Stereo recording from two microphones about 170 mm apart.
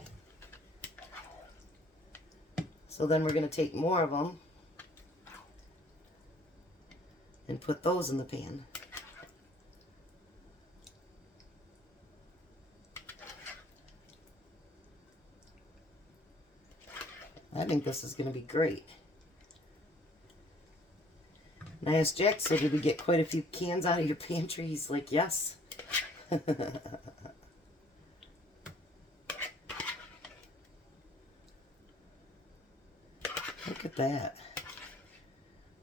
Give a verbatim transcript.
So then we're going to take more of them and put those in the pan. I think this is going to be great. And I asked Jack, so did we get quite a few cans out of your pantry? He's like, yes. Look at that.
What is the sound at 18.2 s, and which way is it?
Speech, 35° left (ahead or behind).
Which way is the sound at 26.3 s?
35° left (ahead or behind).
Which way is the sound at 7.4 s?
35° left (ahead or behind).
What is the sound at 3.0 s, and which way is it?
Speech, 35° left (ahead or behind).